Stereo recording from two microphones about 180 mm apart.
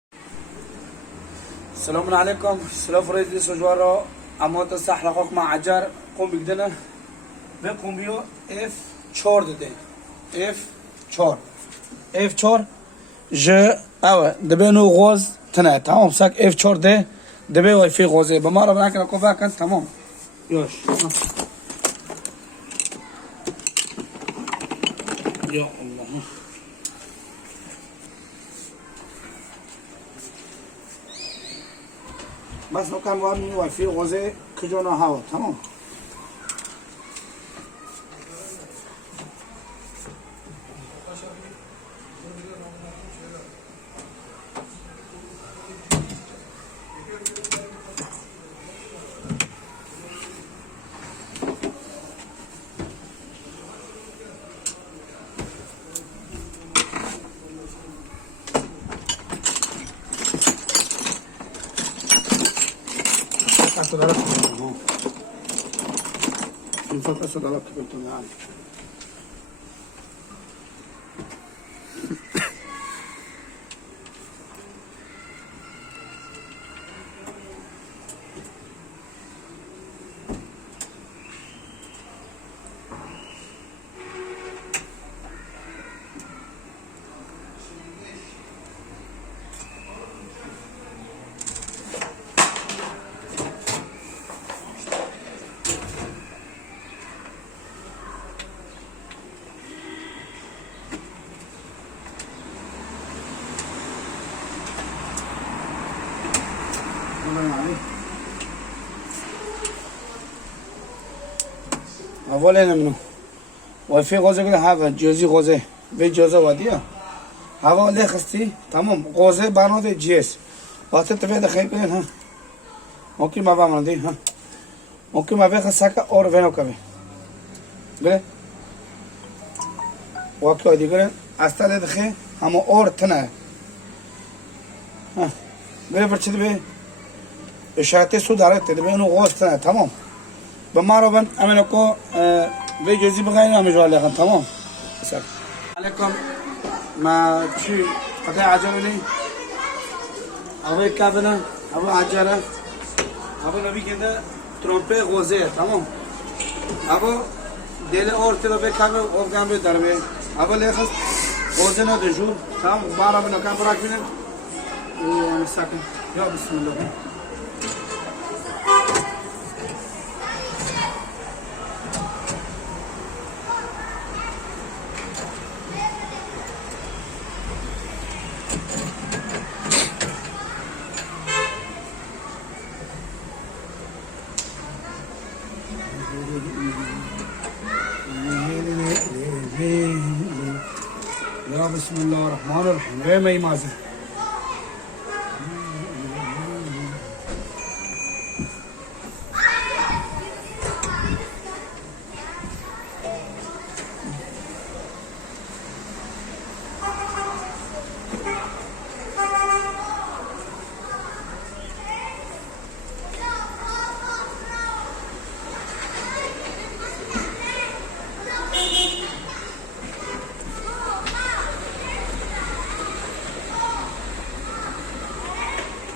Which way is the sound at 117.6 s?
35° right (ahead or behind).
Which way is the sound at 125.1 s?
35° right (ahead or behind).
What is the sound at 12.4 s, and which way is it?
A man's voice, 25° right (ahead or behind).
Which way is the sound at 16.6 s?
45° right (ahead or behind).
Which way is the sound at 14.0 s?
20° right (ahead or behind).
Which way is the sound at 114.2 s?
40° right (ahead or behind).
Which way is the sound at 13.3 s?
45° right (ahead or behind).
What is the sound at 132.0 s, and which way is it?
Speech, 40° right (ahead or behind).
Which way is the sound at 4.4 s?
15° right (ahead or behind).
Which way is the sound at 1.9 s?
15° right (ahead or behind).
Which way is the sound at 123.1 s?
35° right (ahead or behind).